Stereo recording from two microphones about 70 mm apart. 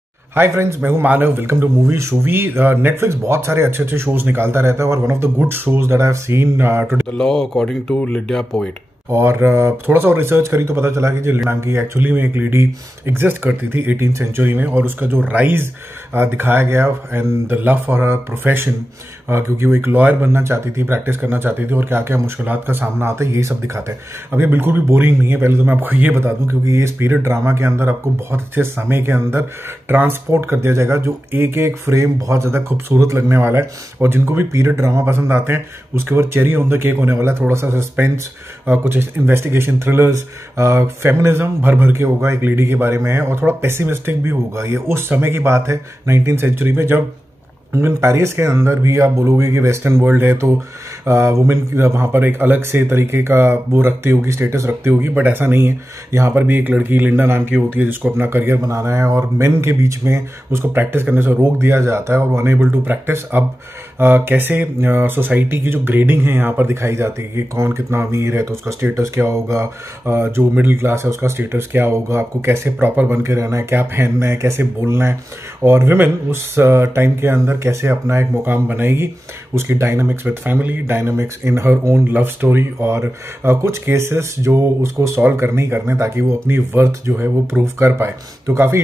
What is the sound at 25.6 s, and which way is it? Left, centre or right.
Speech, right.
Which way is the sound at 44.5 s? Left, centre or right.
Right.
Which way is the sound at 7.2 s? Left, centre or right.
Centre.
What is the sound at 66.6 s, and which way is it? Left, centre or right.
Speech, right.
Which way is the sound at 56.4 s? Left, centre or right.
Right.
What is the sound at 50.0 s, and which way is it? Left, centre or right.
A man's voice, right.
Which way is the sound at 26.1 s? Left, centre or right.
Right.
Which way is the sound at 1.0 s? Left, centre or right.
Right.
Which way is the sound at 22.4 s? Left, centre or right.
Right.